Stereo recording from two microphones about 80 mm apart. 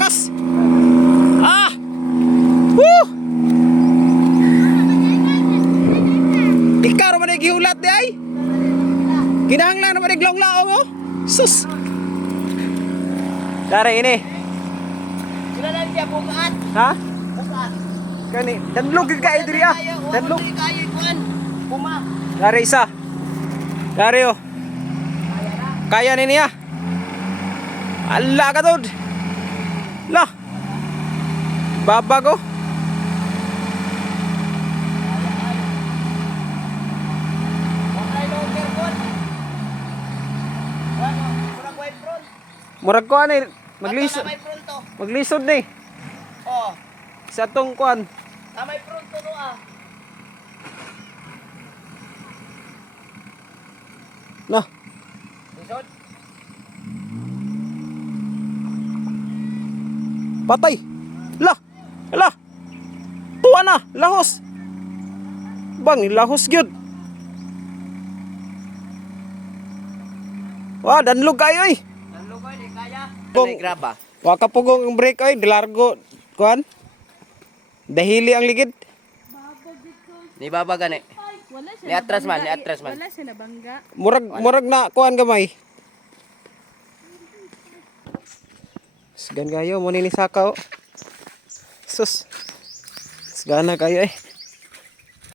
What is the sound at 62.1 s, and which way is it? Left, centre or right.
Speech, left.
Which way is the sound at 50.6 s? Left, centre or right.
Left.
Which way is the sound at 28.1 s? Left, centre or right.
Centre.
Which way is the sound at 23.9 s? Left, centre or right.
Left.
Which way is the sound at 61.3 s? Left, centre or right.
Left.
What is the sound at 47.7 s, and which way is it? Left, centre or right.
Speech, centre.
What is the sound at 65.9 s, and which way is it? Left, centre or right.
Speech, left.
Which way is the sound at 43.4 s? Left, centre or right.
Centre.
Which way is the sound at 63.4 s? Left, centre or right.
Left.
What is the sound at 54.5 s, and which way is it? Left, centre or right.
Speech, left.